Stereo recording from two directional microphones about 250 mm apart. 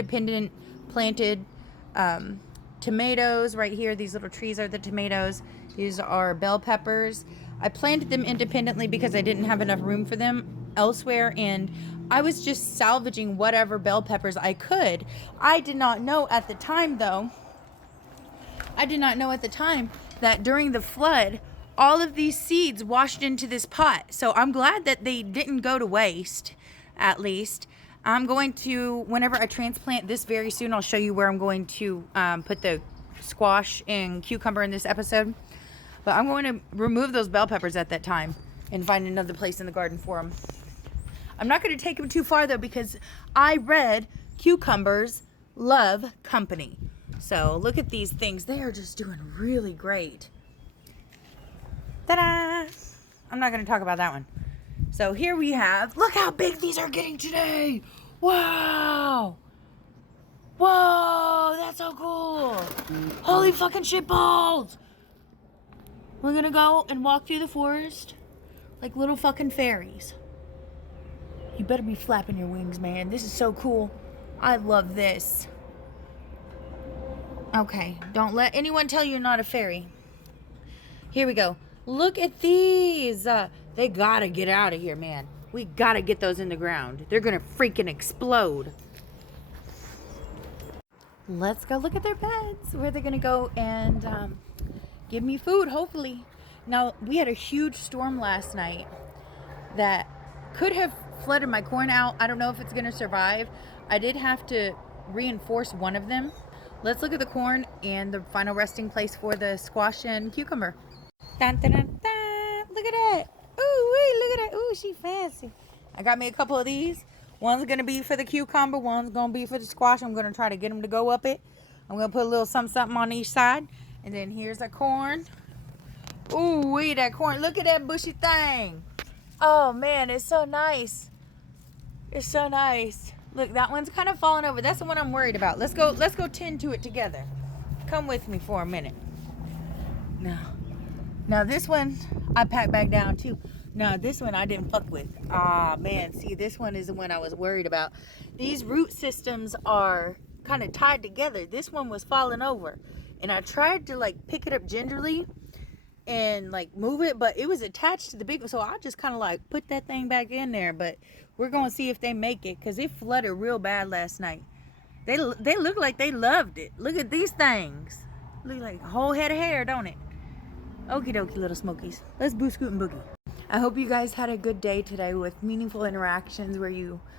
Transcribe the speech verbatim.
independent planted um, tomatoes right here. These little trees are the tomatoes. These are bell peppers. I planted them independently because I didn't have enough room for them elsewhere, and I was just salvaging whatever bell peppers I could. I did not know at the time though, I did not know at the time that during the flood, all of these seeds washed into this pot. So I'm glad that they didn't go to waste, at least. I'm going to, whenever I transplant this very soon, I'll show you where I'm going to um, put the squash and cucumber in this episode. But I'm going to remove those bell peppers at that time and find another place in the garden for them. I'm not going to take them too far though, because I read cucumbers love company. So look at these things. They are just doing really great. Ta-da! I'm not going to talk about that one. So here we have, look how big these are getting today. Wow. Whoa, that's so cool. Holy fucking shit balls. We're going to go and walk through the forest like little fucking fairies. You better be flapping your wings, man. This is so cool. I love this. Okay, don't let anyone tell you you're not a fairy. Here we go. Look at these. Uh, they gotta get out of here, man. We gotta get those in the ground. They're gonna freaking explode. Let's go look at their beds where they're gonna go and um, give me food, hopefully. Now, we had a huge storm last night that could have flooded my corn out. I don't know if it's gonna survive. I did have to reinforce one of them. Let's look at the corn and the final resting place for the squash and cucumber. Dun, dun, dun, dun. Look at that. Ooh, wait, look at that. Ooh, she fancy. I got me a couple of these. One's going to be for the cucumber. One's going to be for the squash. I'm going to try to get them to go up it. I'm going to put a little something, something on each side. And then here's the corn. Ooh, wait, that corn. Look at that bushy thing. Oh, man, it's so nice. It's so nice. Look, that one's kind of falling over. That's the one I'm worried about. Let's go, let's go tend to it together. Come with me for a minute. Now, now this one, I packed back down too. Now, this one I didn't fuck with. Ah, man. See, this one is the one I was worried about. These root systems are kind of tied together. This one was falling over. And I tried to, like, pick it up gingerly and, like, move it. But it was attached to the big one. So I just kind of, like, put that thing back in there. But we're going to see if they make it. Because it flooded real bad last night. They, they look like they loved it. Look at these things. Look like a whole head of hair, don't it? Okie dokie, little smokies. Let's boo scoot and boogie. I hope you guys had a good day today with meaningful interactions where you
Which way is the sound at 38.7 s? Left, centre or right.
Centre.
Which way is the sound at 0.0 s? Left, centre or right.
Centre.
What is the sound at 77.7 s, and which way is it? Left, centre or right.
A woman's voice, left.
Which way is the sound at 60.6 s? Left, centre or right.
Left.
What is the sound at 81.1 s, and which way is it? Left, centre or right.
Speech, left.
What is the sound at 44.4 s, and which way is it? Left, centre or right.
A woman's voice, left.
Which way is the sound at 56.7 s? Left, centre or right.
Left.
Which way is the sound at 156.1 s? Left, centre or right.
Centre.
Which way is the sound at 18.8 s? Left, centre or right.
Left.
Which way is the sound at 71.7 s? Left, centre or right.
Left.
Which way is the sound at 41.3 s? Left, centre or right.
Centre.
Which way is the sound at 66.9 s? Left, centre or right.
Left.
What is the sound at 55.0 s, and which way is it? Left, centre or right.
Speech, centre.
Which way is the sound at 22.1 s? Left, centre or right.
Centre.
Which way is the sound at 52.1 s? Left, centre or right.
Centre.